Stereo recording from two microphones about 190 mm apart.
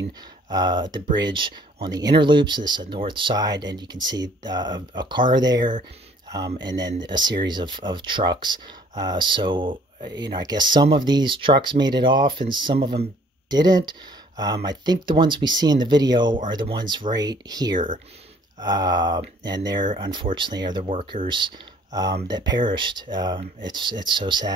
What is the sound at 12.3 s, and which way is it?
Speech, 25° right (ahead or behind).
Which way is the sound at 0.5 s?
20° right (ahead or behind).